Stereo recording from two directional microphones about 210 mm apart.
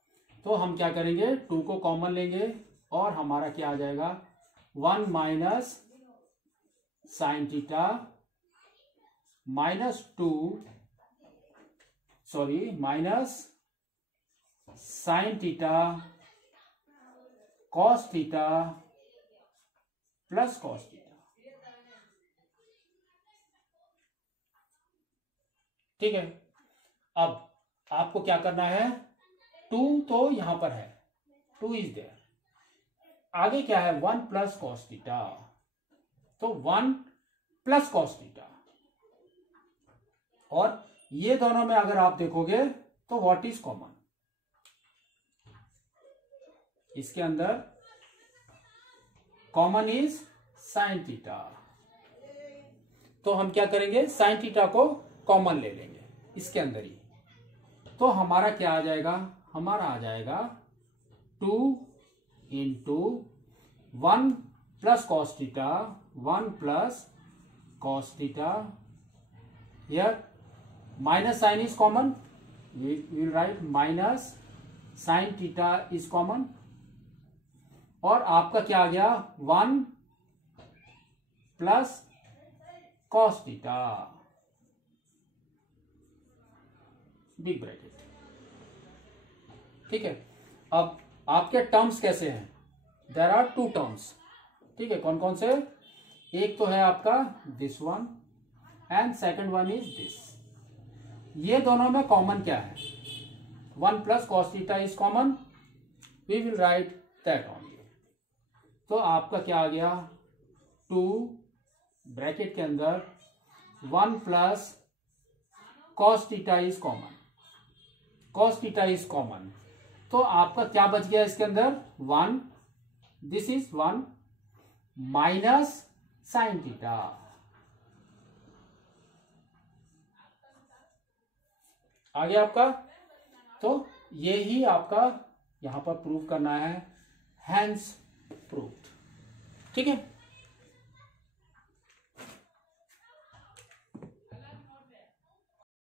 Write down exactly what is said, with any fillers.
तो हम क्या करेंगे, टू को कॉमन लेंगे और हमारा क्या आ जाएगा, one minus sine theta minus two sorry minus sine theta cos theta plus cos theta. ठीक है, अब आपको क्या करना है, टू तो यहां पर है, टू इज देयर, आगे क्या है, वन प्लस कॉस थीटा, तो वन प्लस कॉस थीटा, और ये दोनों में अगर आप देखोगे तो व्हाट इज कॉमन, इसके अंदर कॉमन इज साइन थीटा, तो हम क्या करेंगे, साइन थीटा को कॉमन ले लेंगे इसके अंदर ही, तो हमारा क्या आ जाएगा, हमारा आ जाएगा two into one plus cos theta, one plus cos theta, here minus sign is common, we will write minus sine theta is common, और आपका क्या आ गया, one plus cos theta big bracket. ठीक है, अब आपके टर्म्स कैसे हैं, देयर आर टू टर्म्स। ठीक है, कौन कौन से, एक तो है आपका this one and second one is this, ये दोनों में कॉमन क्या है, one plus cos theta is common, we will write that only. तो आपका क्या आ गया, टू ब्रैकेट के अंदर one plus cos theta is common, cos theta is common, तो आपका क्या बच गया इसके अंदर, one, this is one minus sine theta, आ गया आपका। तो ये ही आपका यहां पर प्रूव करना है, हैंस प्रूव्ड। ठीक है,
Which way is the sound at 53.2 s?
30° right (ahead or behind).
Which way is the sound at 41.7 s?
15° right (ahead or behind).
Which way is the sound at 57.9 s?
20° right (ahead or behind).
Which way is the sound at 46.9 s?
15° right (ahead or behind).